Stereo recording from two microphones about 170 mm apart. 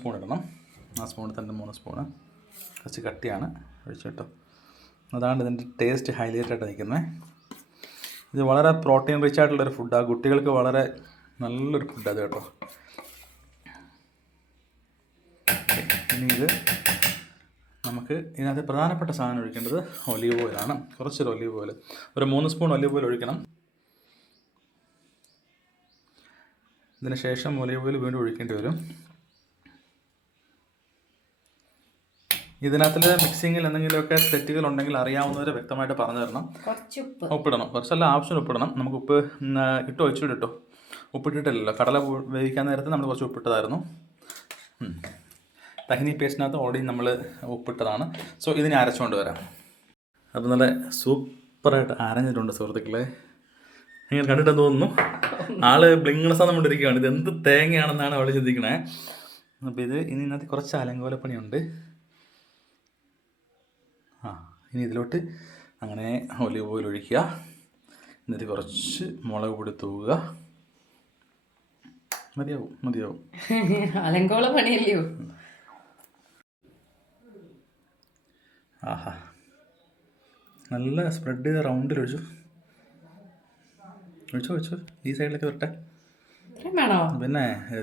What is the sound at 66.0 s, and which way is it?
Speech, centre (ahead or behind).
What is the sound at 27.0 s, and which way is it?
Speech, 10° right (ahead or behind).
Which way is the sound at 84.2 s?
15° left (ahead or behind).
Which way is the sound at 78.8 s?
10° left (ahead or behind).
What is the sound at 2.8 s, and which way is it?
Speech, centre (ahead or behind).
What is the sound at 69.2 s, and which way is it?
A man's voice, 5° left (ahead or behind).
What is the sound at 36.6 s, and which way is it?
Speech, 55° left (ahead or behind).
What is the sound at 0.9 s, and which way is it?
Speech, centre (ahead or behind).